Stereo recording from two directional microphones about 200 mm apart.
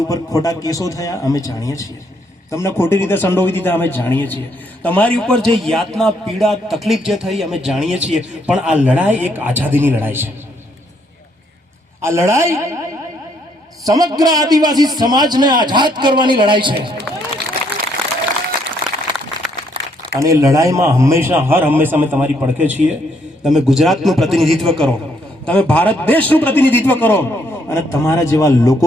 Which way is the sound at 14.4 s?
20° right (ahead or behind).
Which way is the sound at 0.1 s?
15° left (ahead or behind).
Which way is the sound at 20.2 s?
15° right (ahead or behind).